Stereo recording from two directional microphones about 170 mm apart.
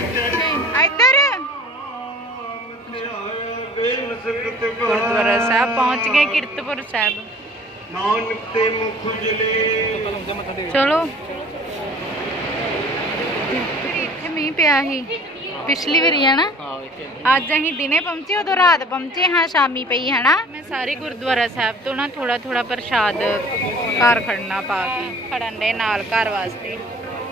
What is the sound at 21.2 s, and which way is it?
Speech, centre (ahead or behind).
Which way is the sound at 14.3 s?
20° left (ahead or behind).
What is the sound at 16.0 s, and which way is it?
A woman's voice, 30° left (ahead or behind).